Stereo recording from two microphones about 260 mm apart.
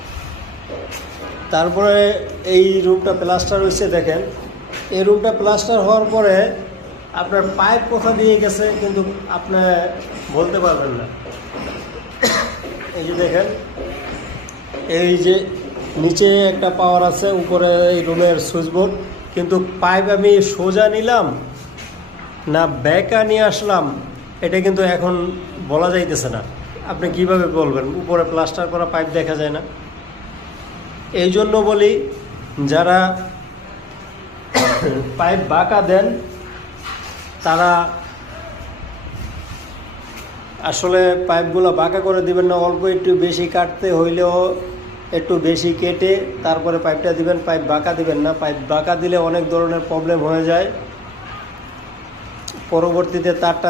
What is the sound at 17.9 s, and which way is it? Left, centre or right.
A man's voice, centre.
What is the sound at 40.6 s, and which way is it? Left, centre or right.
Speech, centre.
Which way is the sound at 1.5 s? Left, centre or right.
Centre.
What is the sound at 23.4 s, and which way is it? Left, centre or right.
A man's voice, centre.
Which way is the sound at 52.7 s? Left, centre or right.
Centre.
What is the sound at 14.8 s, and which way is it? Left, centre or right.
A man's voice, centre.